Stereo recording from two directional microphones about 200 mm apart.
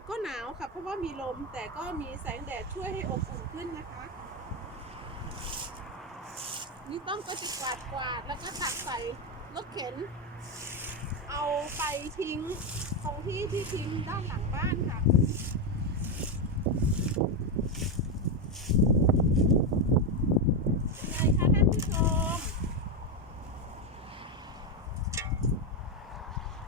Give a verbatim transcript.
ก็หนาวค่ะเพราะว่ามีลมแต่ก็มีแสงแดดช่วยให้อบอุ่นขึ้นนะคะนี่ต้องก็จะกวาดกวาดแล้วก็ตักใส่รถเข็นเอาไปทิ้งตรงที่ที่ทิ้งด้านหลังบ้านค่ะเป็นไงคะท่านผู้ชม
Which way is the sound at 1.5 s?
5° right (ahead or behind).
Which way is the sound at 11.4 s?
Centre (ahead or behind).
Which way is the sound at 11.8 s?
10° right (ahead or behind).